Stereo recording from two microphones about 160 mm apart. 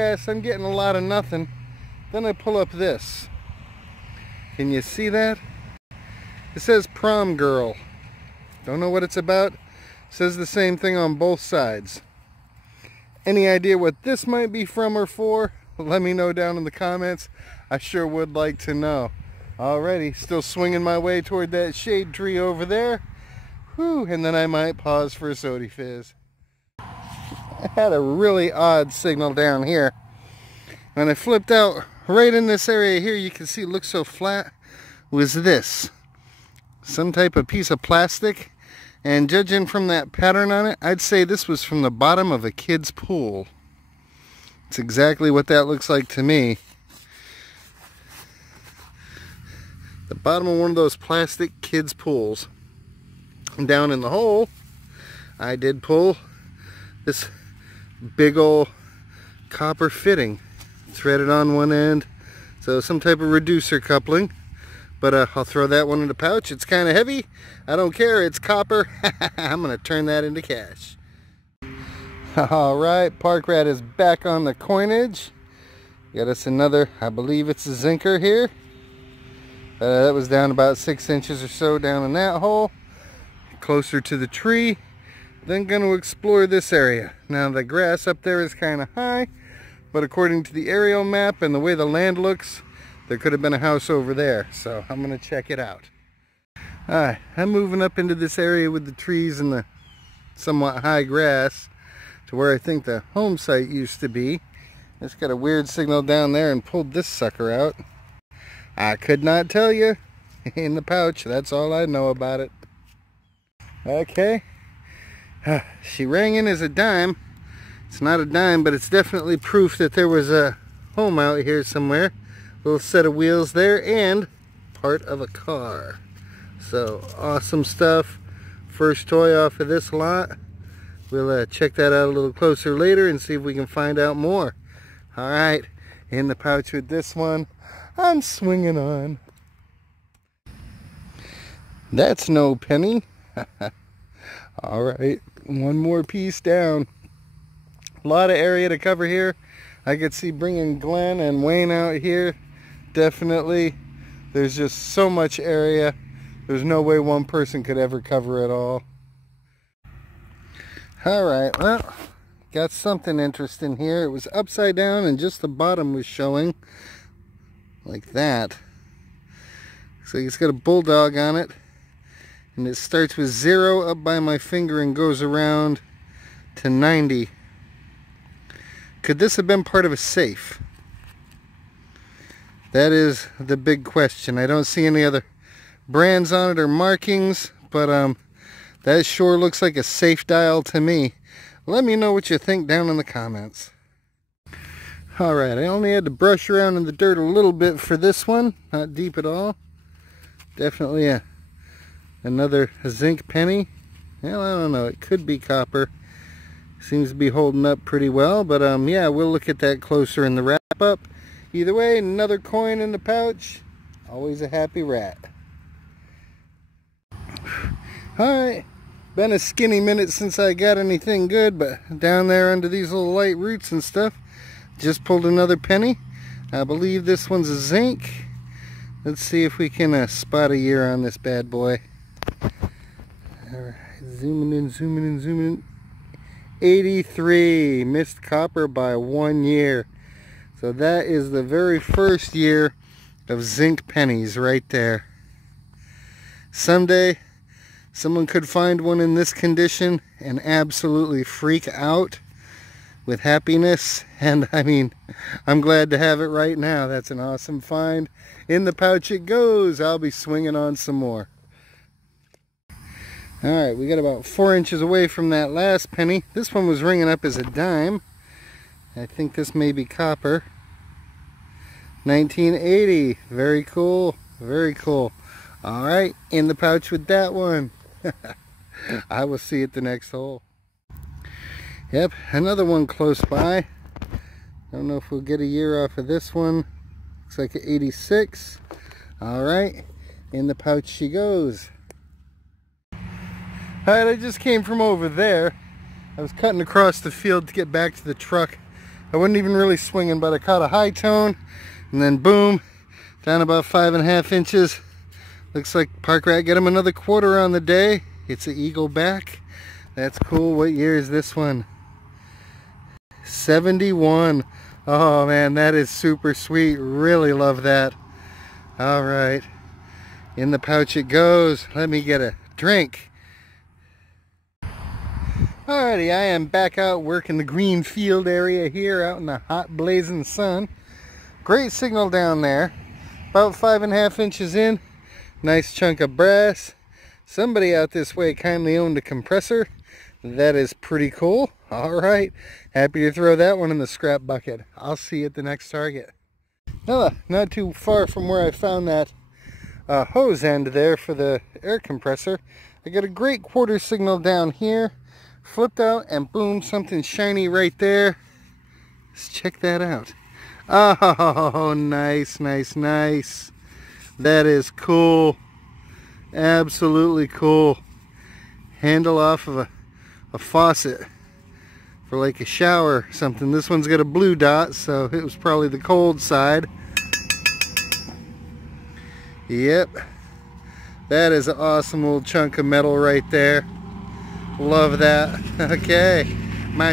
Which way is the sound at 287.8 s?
90° right.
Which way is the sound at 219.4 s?
15° left (ahead or behind).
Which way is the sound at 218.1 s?
30° left (ahead or behind).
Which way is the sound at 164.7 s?
25° left (ahead or behind).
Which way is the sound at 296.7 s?
Centre (ahead or behind).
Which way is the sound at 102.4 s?
20° right (ahead or behind).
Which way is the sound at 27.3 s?
20° right (ahead or behind).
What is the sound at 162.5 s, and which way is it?
Speech, 5° right (ahead or behind).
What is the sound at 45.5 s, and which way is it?
Speech, 5° left (ahead or behind).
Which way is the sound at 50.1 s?
5° left (ahead or behind).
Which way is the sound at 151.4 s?
15° right (ahead or behind).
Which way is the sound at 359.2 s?
5° right (ahead or behind).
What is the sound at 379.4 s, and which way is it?
Speech, centre (ahead or behind).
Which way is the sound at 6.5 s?
5° left (ahead or behind).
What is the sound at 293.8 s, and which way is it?
Speech, 10° left (ahead or behind).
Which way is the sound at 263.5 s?
30° left (ahead or behind).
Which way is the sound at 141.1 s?
5° right (ahead or behind).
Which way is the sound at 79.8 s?
Centre (ahead or behind).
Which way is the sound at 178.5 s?
5° left (ahead or behind).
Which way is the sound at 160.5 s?
Centre (ahead or behind).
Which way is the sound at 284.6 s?
Centre (ahead or behind).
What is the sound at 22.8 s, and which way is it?
Speech, 5° left (ahead or behind).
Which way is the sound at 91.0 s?
5° right (ahead or behind).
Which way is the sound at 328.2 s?
15° right (ahead or behind).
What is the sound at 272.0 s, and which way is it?
Speech, centre (ahead or behind).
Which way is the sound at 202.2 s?
15° left (ahead or behind).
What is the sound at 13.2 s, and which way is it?
Speech, 10° right (ahead or behind).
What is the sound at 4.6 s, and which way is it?
Speech, 5° left (ahead or behind).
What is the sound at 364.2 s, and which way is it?
Speech, centre (ahead or behind).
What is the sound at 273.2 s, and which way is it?
Speech, centre (ahead or behind).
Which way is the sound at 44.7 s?
Centre (ahead or behind).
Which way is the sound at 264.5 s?
10° left (ahead or behind).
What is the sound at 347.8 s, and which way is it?
Speech, 30° right (ahead or behind).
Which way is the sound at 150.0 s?
20° right (ahead or behind).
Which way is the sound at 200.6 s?
15° left (ahead or behind).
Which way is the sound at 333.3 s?
Centre (ahead or behind).